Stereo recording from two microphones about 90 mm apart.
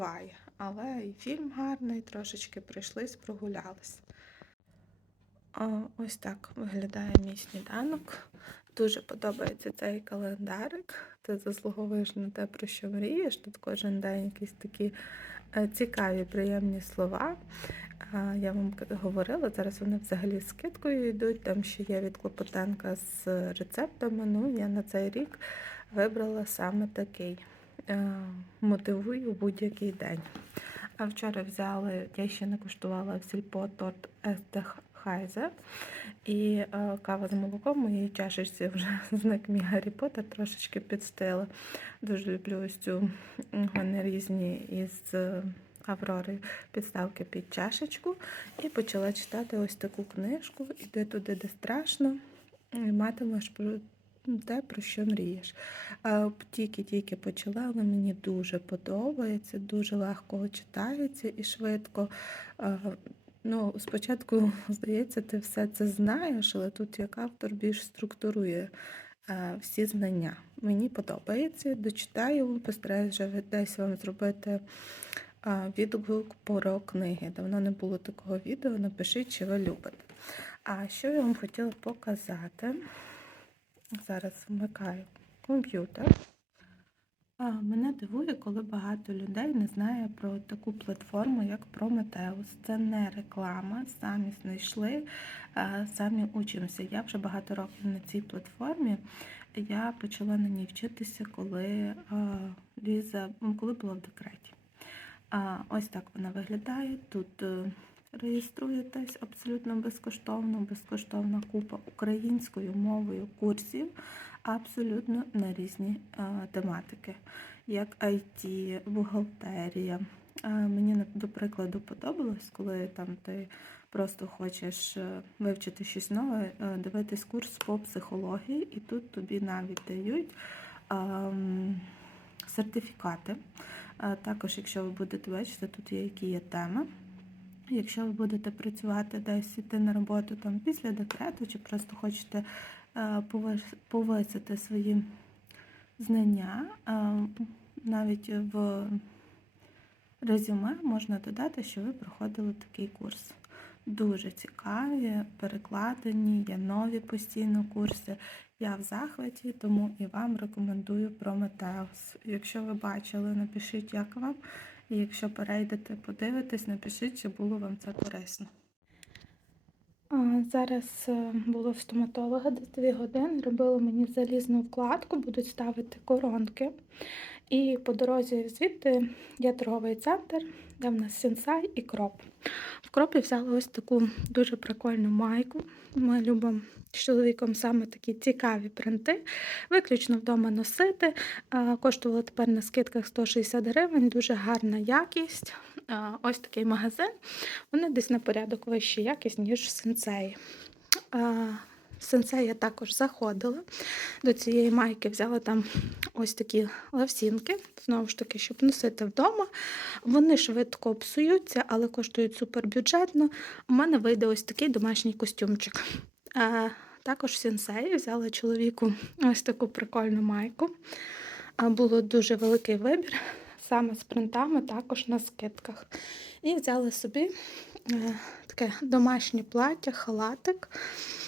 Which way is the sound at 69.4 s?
35° left (ahead or behind).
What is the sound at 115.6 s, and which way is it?
A woman's voice, 30° left (ahead or behind).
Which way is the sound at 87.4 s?
15° left (ahead or behind).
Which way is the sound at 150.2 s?
30° left (ahead or behind).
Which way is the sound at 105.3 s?
20° left (ahead or behind).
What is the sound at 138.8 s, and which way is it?
A woman's voice, 25° left (ahead or behind).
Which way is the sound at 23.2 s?
30° left (ahead or behind).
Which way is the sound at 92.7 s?
20° left (ahead or behind).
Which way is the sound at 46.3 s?
25° left (ahead or behind).